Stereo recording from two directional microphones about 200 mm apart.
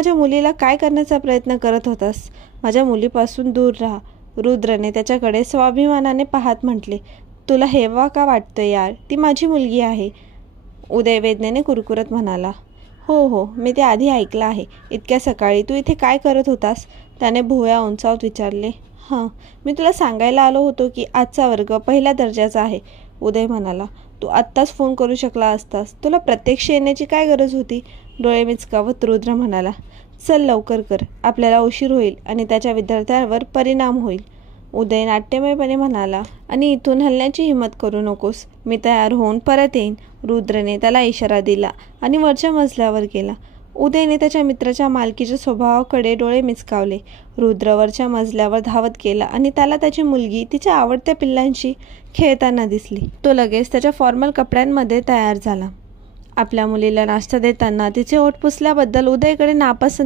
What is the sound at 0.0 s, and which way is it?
A woman's voice, 35° right (ahead or behind).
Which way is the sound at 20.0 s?
35° right (ahead or behind).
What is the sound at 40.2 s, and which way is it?
A woman's voice, 40° right (ahead or behind).